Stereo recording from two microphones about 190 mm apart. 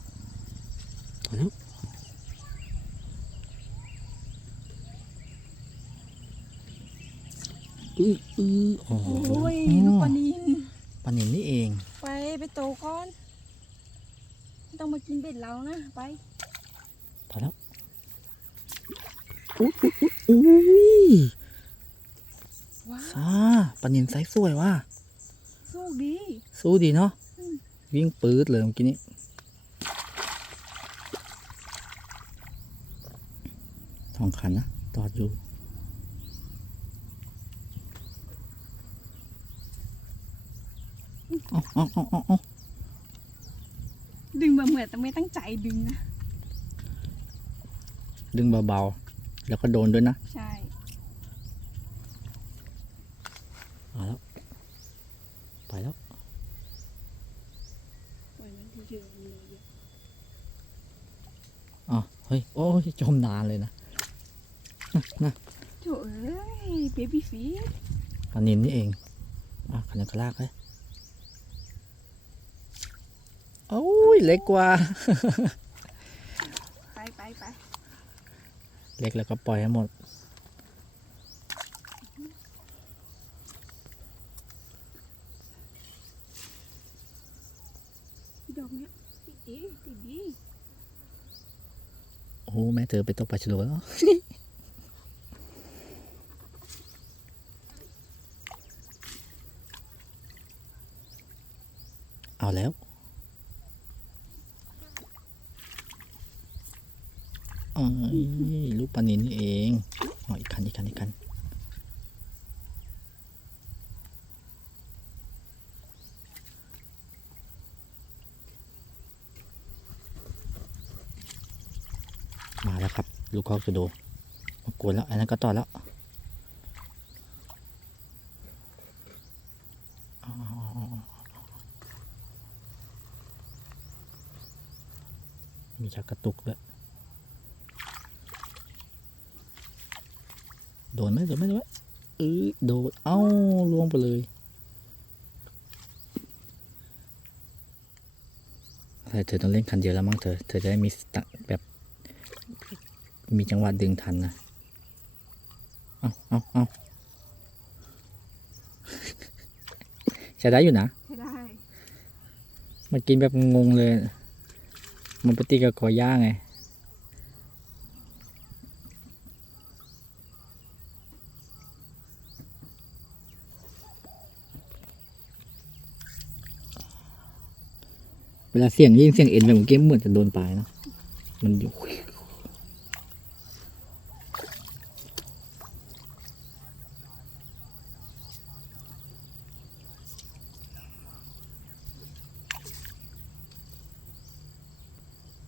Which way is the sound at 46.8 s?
Centre (ahead or behind).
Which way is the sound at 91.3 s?
40° left (ahead or behind).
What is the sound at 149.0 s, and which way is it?
Speech, centre (ahead or behind).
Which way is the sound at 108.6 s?
Centre (ahead or behind).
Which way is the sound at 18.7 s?
5° right (ahead or behind).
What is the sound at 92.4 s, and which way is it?
Speech, centre (ahead or behind).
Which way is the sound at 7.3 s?
Centre (ahead or behind).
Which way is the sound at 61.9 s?
5° right (ahead or behind).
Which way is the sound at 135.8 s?
Centre (ahead or behind).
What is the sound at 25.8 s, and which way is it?
Cricket, 5° right (ahead or behind).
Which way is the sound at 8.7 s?
5° right (ahead or behind).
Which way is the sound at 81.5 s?
15° right (ahead or behind).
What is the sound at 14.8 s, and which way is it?
Speech, centre (ahead or behind).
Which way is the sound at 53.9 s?
10° right (ahead or behind).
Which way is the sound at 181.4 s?
5° right (ahead or behind).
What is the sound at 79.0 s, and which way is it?
Speech, centre (ahead or behind).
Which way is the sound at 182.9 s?
10° right (ahead or behind).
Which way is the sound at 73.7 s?
10° right (ahead or behind).